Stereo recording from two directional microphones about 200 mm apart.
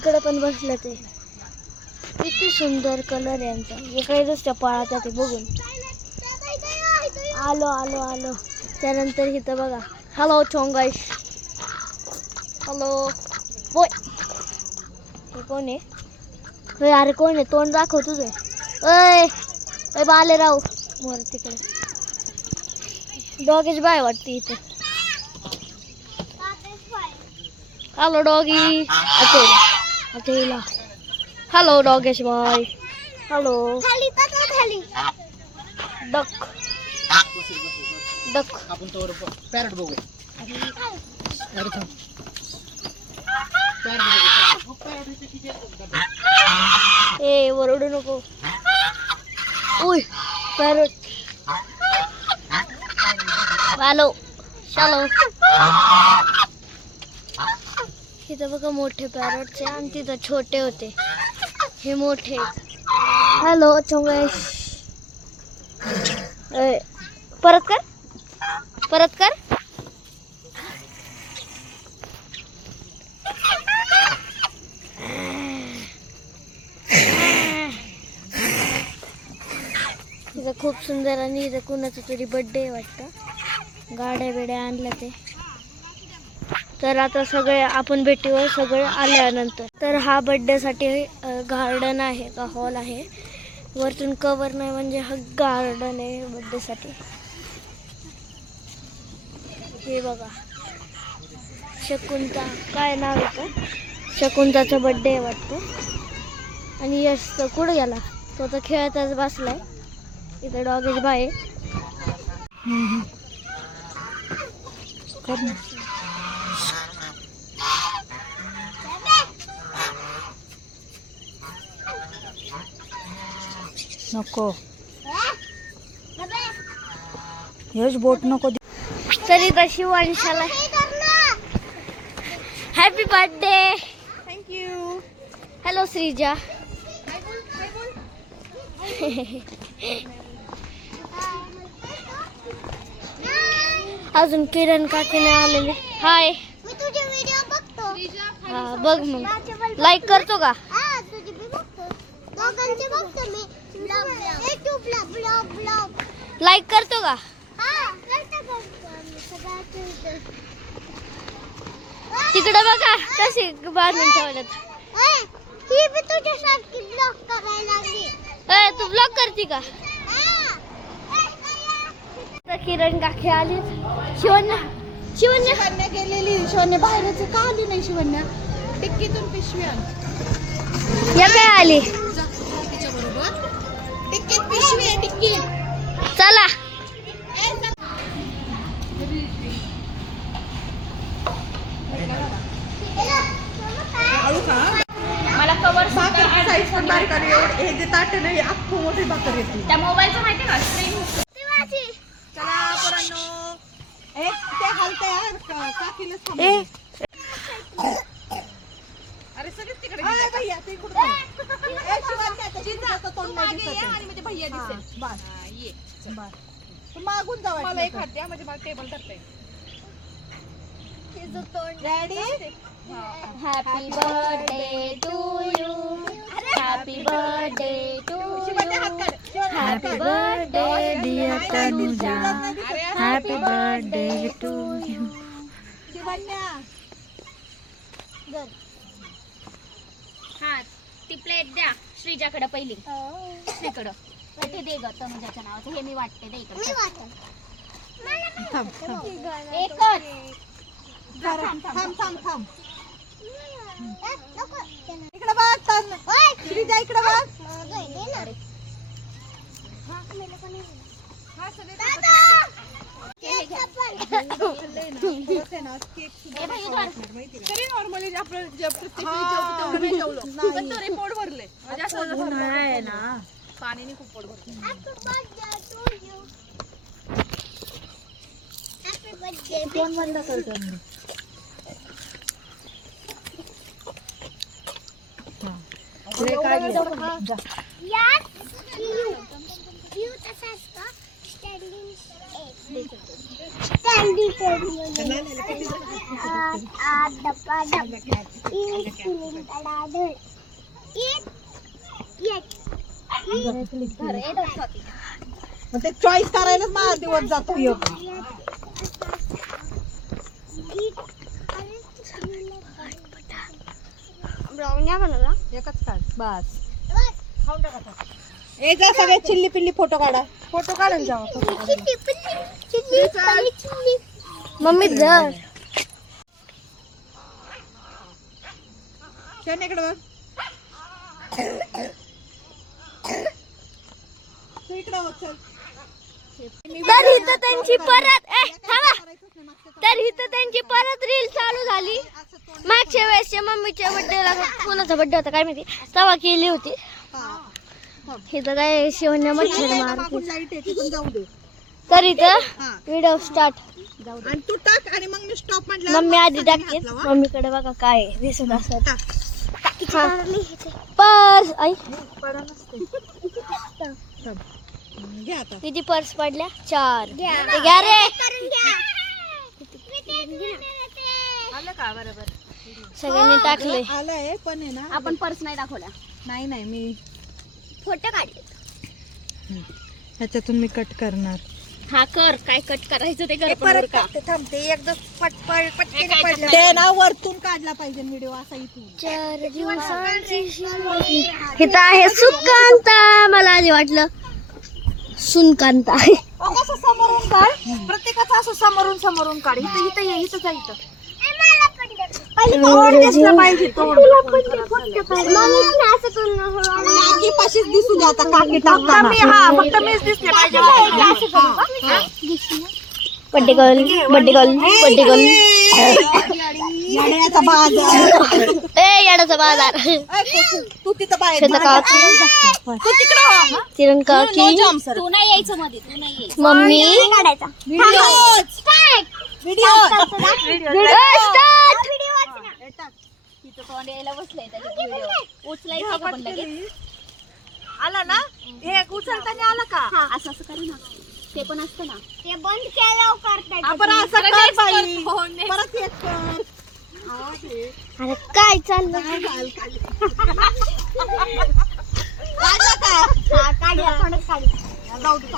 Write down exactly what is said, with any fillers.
इकडे पण बसले ते किती सुंदर कलर यांचा. एका रस्त्या पळात ते बघून आलो आलो आलो. त्यानंतर इथं बघा हॅलो चोंगाईश हॅलो बोय. हे कोण आहे? होय अरे कोण आहे? तोंड दाखव तुझं. अय अय बाले राव मोर तिकडे डॉगीच बाय वाटते इथे. हॅलो डॉगी अकेला. Hello डॉगेश bye hello. Duck duck आपण तो पॅरट बघू. अरे थांब ए ओरडू नको. उय पॅरट हॅलो चलो. इथं बघा मोठे पॅरट्स आहे आणि तिथं छोटे होते. हे मोठे. हॅलो चोंगेश. परत कर परत कर. इथं खूप सुंदर आणि इथं कुणाचा तरी बर्थडे वाटतं. गाड्या बिड्या आणल्या ते. तर आता सगळे आपण भेटीवर सगळे आल्यानंतर. तर हा बर्थडेसाठी गार्डन आहे का हॉल आहे. वरतून कवर नाही म्हणजे हा गार्डन आहे बर्थडेसाठी. हे बघा शकुंता काय नाव येतं. शकुंताचा बर्थडे आहे वाटतं. आणि यश तर कुठं गेला? तो तर खेळतच बसलाय. इथं डॉगेश बाय नको यश बोट नको. तरी तशी वंशाला happy birthday. Thank you. Hello Sreeja. अजून किरण काकीने आलेले. हाय मी तुझे व्हिडिओ बघतो. हा बघ मग लाईक करतो का? हा तुझे भी बघतो. दोघांचे बघतो मी. युट्यूबला ब्लॉग ब्लॉग लाईक करतो का? हा करतो करतो सगळ्यात. तिकडे बघा कशी बांधून ठेवल्यात. ही भी तुझ्यासारखी ब्लॉग करायला लागली. ए तू ब्लॉग करती का? किरण काकी आली. शिवण्या शिवण्या शिवण्या गेलेली. शिवण्या बाहेरच का आली नाही? शिवण्या टिक्कीतून पिशवी आली. या काय आली तिच्या बरोबर. टिक्कीत पिशवी आहे टिक्की. चला मला कवर साईज पण बारीक आली. हे जे ताट नाही अख्खं मोठी भाकर येते. त्या मोबाईलचं माहिती का स्क्रीन. चला पोरांनो एक ते हलते यार काकीला थांब. अरे सगळेच तिकडे गेले. भैया ते कुठे? ए शिवान्या त्याचं तोंड नाही दिसत आणि म्हणजे भैया दिसेल. बस ये बस तू मागून जा. मला एक हात द्या म्हणजे मला टेबल धरता येईल. तिचं तोंड ready. Happy birthday to you. Happy birthday to you. Happy birthday Deere Tanuja. Happy birthday to you. Shivanya हा ती प्लेट द्या श्रीजाकडे पहिली. श्रीकडं ते दे ग तनुजाच्या नावाचं. हे मी वाटते दे इकडे. एकच थांब थांब थांब इकडे बघ तन. श्रीजा इकडे बघ. पाणी खूप पोट भरलं. कोण बंद करतो ते चॉईस करायलाच माझा दिवस जातो. ब्राउन्या बनवला एकच काढ बस. खाऊन टाका. ए जा सगळे चिल्ली पिल्ली फोटो काढा. फोटो काढून जावा. मम्मी धर छान इकडे बघ. तर इथं त्यांची परत तर इथं त्यांची परत रील चालू झाली. मागच्या वेळेसच्या मम्मीच्या बर्थडेला कोणाचा बर्थडे होता काय माहिती तेव्हा केली होती. इथं काय शिवण्या मच्छर मारते. तर इथं व्हिडिओ स्टार्ट. तू टाक आणि मग मी स्टॉप म्हटलं. मम्मी आधी टाकते. मम्मीकडे बघा काय दिसत असं. पर्स आई किती पर्स पडल्या. चार घ्या रे. सगळ्यांनी टाकले. आलंय पण आहे ना आपण पर्स नाही दाखवला. नाही नाही मी फोटो काढले. ह्याच्यातून मी कट करणार. हा कर काय कट करायचं ते कर. परत थांबते एकदम पटपट पटकन पडलं. ते ना वरतून काढला पाहिजे व्हिडिओ असा इथून. चार दिवसांची इथं आहे सुकांता. मला आधी वाटलं सुनकांता. असं समोरून काढ. प्रत्येकाचं असं समोरून समोरून काढ. इथं इथं ये इथं जा. इथं दिसू द्या आता. काकी टाकताना फक्त मीच दिसले पाहिजे. Birthday girl birthday girl birthday girl. येड्याचा बाजार. ए येड्याचा बाजार. तू तिथं बाहेर किरण काकी. तू नाही यायचं मध्ये. तू नाही यायचं. मम्मी काढायचा व्हिडिओ व्हिडिओ स्टार्ट. तिथं तोंड यायला बसलाय त्याचा व्हिडिओ उचलायचा का पण लगेच आला ना. हे उचलताना आला का असं असं करू ना. ते पण असतं ना. ते बंद केल्यावर करता. आपण असं कर बाई. परत एक कर. अरे काय चाललं. काढला का. हा काढला थोडं काढ.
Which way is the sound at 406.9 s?
25° left (ahead or behind).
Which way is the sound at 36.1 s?
5° left (ahead or behind).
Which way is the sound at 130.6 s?
20° left (ahead or behind).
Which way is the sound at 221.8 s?
25° right (ahead or behind).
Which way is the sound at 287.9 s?
30° left (ahead or behind).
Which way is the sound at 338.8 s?
15° left (ahead or behind).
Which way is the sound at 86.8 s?
Centre (ahead or behind).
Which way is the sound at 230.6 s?
5° left (ahead or behind).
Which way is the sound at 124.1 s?
5° left (ahead or behind).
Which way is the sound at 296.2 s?
5° left (ahead or behind).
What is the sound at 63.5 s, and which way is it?
Speech, 10° left (ahead or behind).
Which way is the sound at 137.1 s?
50° right (ahead or behind).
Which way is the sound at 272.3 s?
60° right (ahead or behind).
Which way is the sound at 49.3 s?
15° right (ahead or behind).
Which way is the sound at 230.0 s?
20° right (ahead or behind).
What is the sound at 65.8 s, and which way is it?
Wild animals, 25° left (ahead or behind).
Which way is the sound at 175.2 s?
25° left (ahead or behind).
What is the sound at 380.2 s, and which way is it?
Speech, 40° left (ahead or behind).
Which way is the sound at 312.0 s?
10° left (ahead or behind).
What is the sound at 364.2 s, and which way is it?
Speech, 35° left (ahead or behind).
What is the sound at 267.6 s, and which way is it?
Speech, 25° right (ahead or behind).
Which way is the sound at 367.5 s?
Centre (ahead or behind).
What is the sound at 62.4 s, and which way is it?
Fowl, 15° left (ahead or behind).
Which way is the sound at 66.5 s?
10° left (ahead or behind).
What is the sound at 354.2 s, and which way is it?
Speech, 55° left (ahead or behind).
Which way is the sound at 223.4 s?
25° right (ahead or behind).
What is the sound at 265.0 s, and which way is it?
Speech, 15° right (ahead or behind).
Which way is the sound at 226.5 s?
20° right (ahead or behind).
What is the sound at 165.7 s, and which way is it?
A child's voice, 10° left (ahead or behind).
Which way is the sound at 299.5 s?
15° left (ahead or behind).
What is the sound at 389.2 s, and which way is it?
A child's voice, 5° right (ahead or behind).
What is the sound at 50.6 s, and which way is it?
Speech, 5° left (ahead or behind).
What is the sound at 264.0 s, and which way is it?
A child's voice, 5° left (ahead or behind).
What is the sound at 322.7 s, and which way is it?
A child's voice, 15° left (ahead or behind).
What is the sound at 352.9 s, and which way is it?
A woman's voice, 15° left (ahead or behind).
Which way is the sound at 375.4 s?
Centre (ahead or behind).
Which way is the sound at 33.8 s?
30° left (ahead or behind).